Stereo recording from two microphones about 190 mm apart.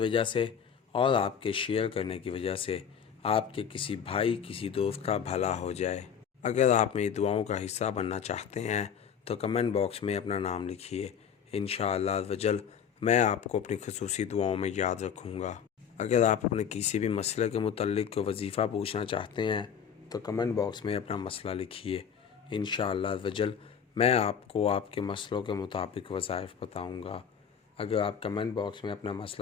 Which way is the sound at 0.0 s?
25° left (ahead or behind).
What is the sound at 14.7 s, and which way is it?
Speech, 40° left (ahead or behind).